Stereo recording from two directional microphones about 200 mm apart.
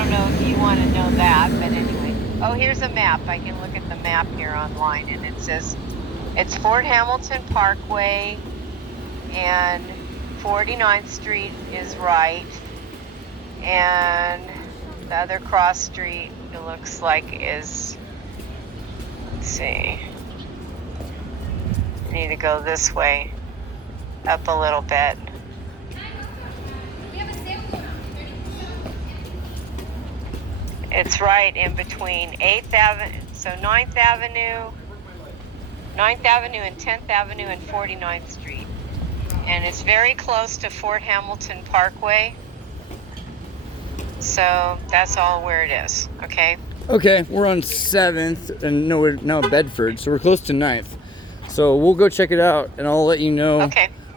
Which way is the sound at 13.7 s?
20° right (ahead or behind).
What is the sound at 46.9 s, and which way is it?
Speech, 25° left (ahead or behind).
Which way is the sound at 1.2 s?
35° right (ahead or behind).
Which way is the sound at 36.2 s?
35° right (ahead or behind).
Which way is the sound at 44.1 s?
35° right (ahead or behind).